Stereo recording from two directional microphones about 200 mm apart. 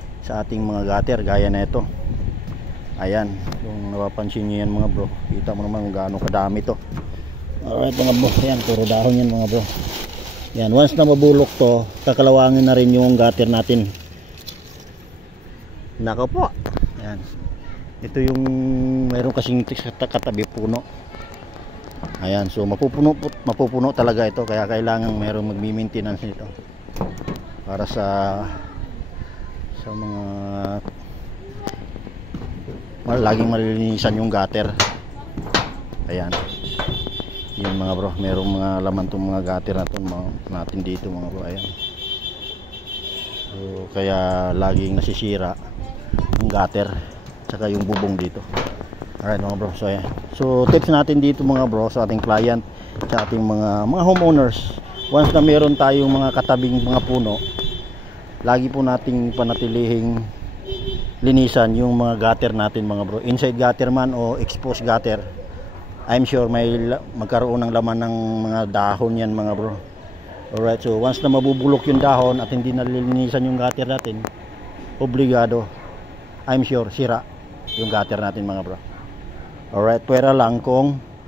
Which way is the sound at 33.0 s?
10° right (ahead or behind).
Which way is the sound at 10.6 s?
55° right (ahead or behind).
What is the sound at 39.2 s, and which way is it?
Speech, 5° right (ahead or behind).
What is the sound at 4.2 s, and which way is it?
Speech, 25° right (ahead or behind).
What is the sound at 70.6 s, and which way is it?
Speech, 35° right (ahead or behind).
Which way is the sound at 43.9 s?
25° right (ahead or behind).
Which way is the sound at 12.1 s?
55° right (ahead or behind).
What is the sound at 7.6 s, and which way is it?
Speech, 35° right (ahead or behind).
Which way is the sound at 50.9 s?
30° right (ahead or behind).